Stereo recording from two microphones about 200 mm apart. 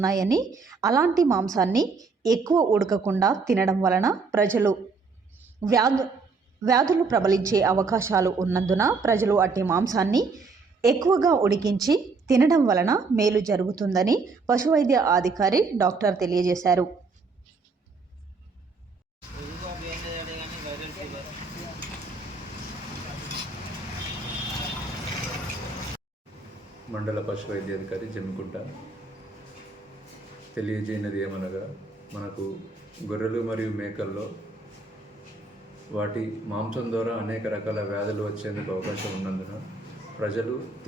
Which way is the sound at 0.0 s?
15° right (ahead or behind).